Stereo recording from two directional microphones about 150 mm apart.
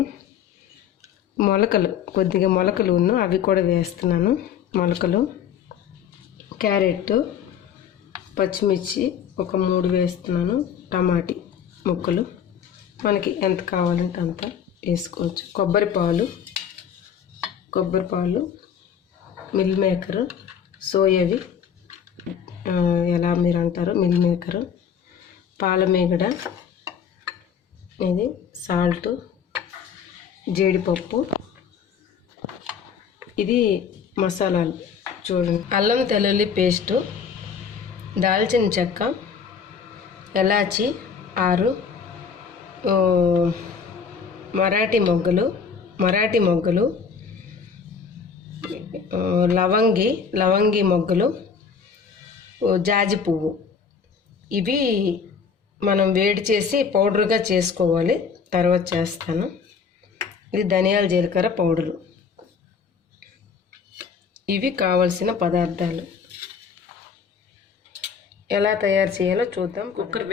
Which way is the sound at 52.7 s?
75° right (ahead or behind).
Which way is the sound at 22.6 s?
70° left (ahead or behind).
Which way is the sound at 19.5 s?
70° left (ahead or behind).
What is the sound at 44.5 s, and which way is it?
Speech, 70° right (ahead or behind).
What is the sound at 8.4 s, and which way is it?
Speech, 70° left (ahead or behind).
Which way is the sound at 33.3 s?
60° left (ahead or behind).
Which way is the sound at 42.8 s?
75° right (ahead or behind).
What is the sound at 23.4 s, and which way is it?
Speech, 75° left (ahead or behind).